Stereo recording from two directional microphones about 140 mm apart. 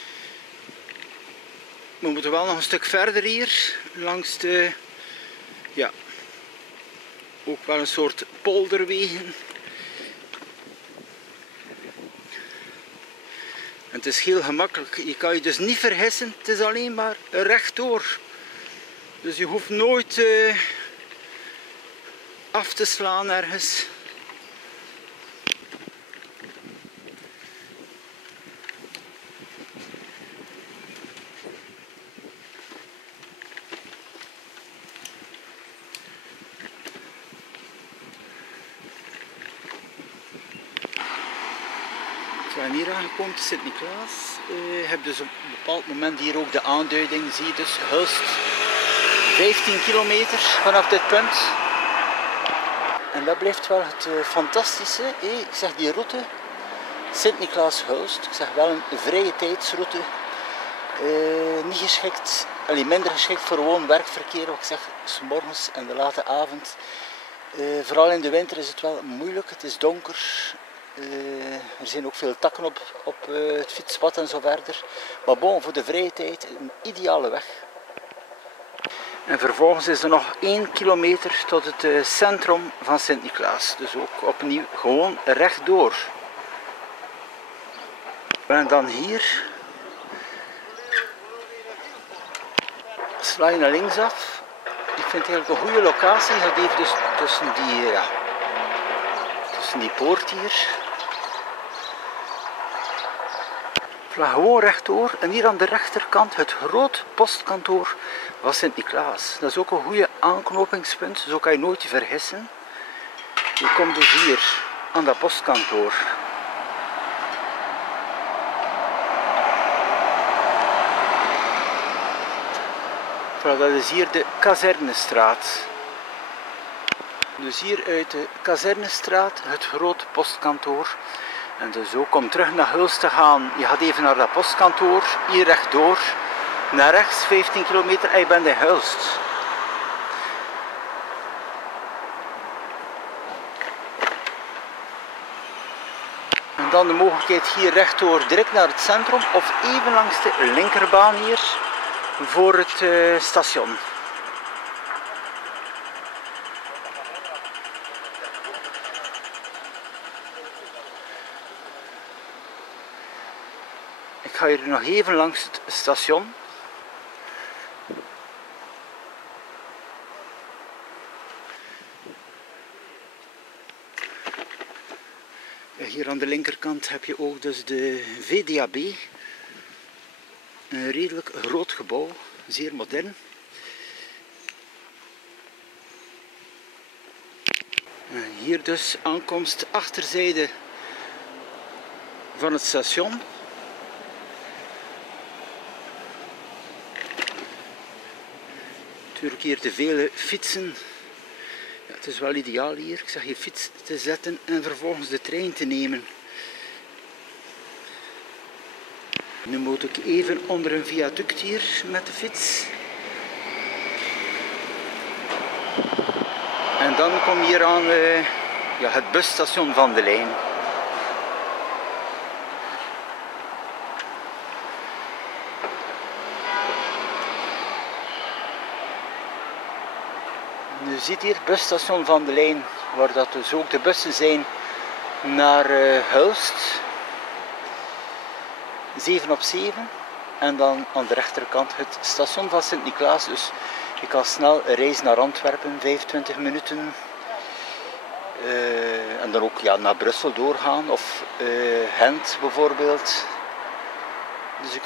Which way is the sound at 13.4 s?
25° left (ahead or behind).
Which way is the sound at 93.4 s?
25° left (ahead or behind).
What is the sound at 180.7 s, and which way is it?
Speech, 25° left (ahead or behind).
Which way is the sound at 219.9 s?
25° left (ahead or behind).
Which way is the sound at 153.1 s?
35° left (ahead or behind).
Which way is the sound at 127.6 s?
25° left (ahead or behind).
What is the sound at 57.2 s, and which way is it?
Speech, 30° left (ahead or behind).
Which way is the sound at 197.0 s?
40° left (ahead or behind).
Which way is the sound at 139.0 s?
30° left (ahead or behind).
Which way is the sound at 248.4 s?
25° left (ahead or behind).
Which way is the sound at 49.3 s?
20° left (ahead or behind).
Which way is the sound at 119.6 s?
25° left (ahead or behind).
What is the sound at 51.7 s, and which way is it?
Vehicle, 45° left (ahead or behind).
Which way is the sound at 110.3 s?
45° left (ahead or behind).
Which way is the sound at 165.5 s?
35° left (ahead or behind).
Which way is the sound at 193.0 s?
30° left (ahead or behind).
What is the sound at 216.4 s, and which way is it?
Vehicle, 25° left (ahead or behind).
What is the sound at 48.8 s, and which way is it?
Vehicle, 20° left (ahead or behind).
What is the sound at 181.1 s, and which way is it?
Speech, 35° left (ahead or behind).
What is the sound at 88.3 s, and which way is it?
Speech, 20° left (ahead or behind).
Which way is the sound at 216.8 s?
25° left (ahead or behind).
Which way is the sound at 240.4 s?
30° left (ahead or behind).